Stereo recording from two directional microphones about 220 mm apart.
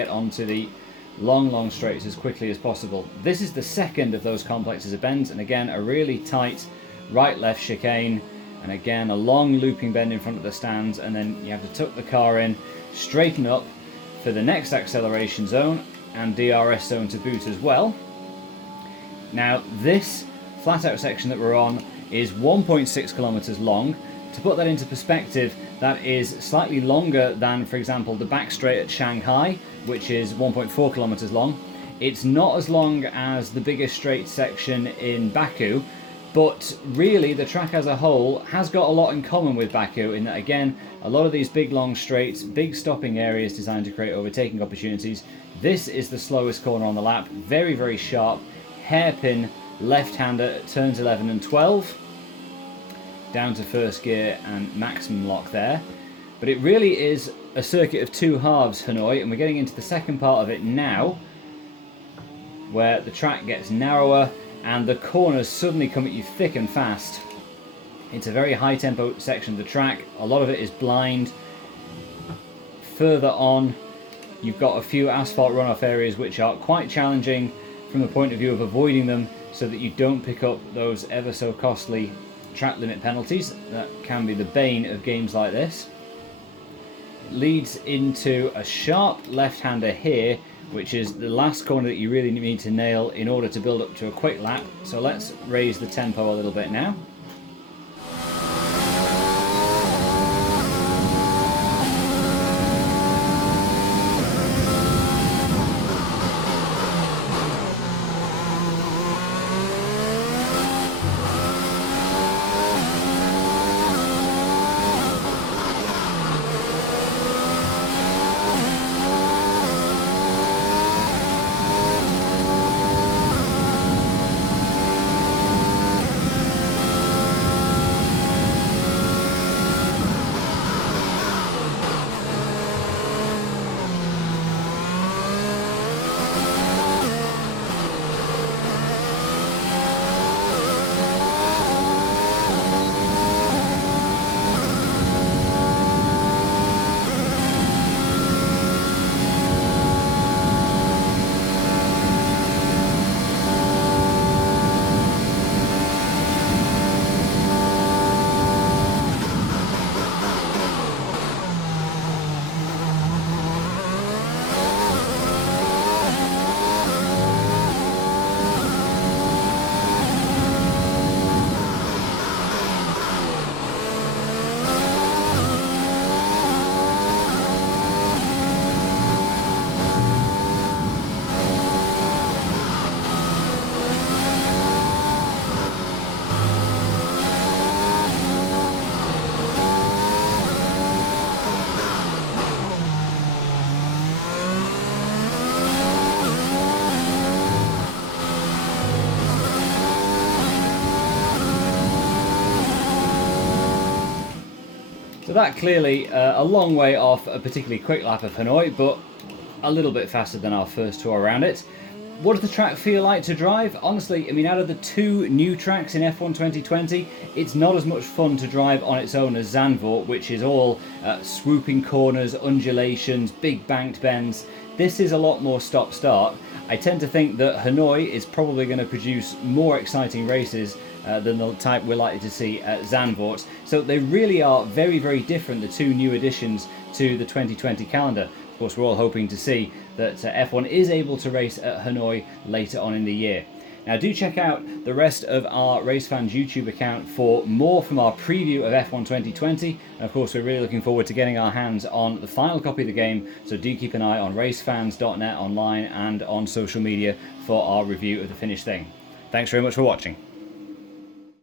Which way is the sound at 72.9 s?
40° left (ahead or behind).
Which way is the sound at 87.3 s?
45° left (ahead or behind).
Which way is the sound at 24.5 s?
45° left (ahead or behind).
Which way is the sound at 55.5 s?
45° left (ahead or behind).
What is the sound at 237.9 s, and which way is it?
Speech, 45° left (ahead or behind).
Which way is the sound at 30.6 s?
45° left (ahead or behind).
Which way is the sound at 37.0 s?
45° left (ahead or behind).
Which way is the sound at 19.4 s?
45° left (ahead or behind).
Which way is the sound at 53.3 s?
45° left (ahead or behind).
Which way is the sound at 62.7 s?
45° left (ahead or behind).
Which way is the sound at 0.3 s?
45° left (ahead or behind).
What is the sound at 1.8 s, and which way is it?
Speech, 40° left (ahead or behind).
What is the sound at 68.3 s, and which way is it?
Speech, 45° left (ahead or behind).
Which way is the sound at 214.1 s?
45° left (ahead or behind).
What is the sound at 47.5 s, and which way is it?
Speech, 40° left (ahead or behind).